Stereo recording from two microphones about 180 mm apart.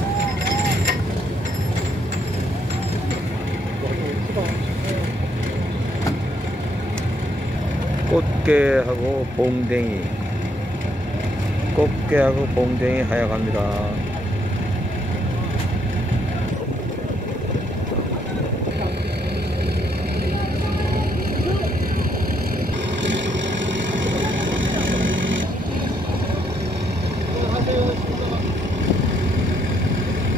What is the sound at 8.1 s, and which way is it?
Speech, 5° right (ahead or behind).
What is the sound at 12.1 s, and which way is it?
Speech, 10° right (ahead or behind).